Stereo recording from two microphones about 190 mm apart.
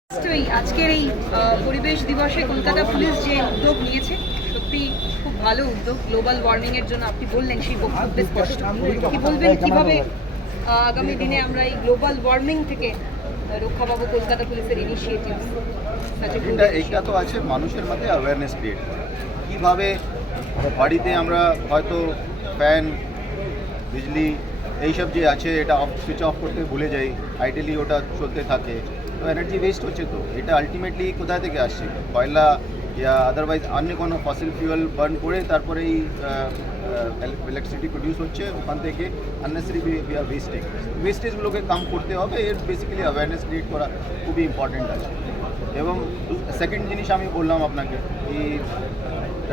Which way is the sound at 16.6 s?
5° left (ahead or behind).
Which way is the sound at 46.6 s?
Centre (ahead or behind).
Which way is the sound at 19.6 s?
Centre (ahead or behind).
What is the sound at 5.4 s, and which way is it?
A woman's voice, 60° left (ahead or behind).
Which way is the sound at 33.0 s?
Centre (ahead or behind).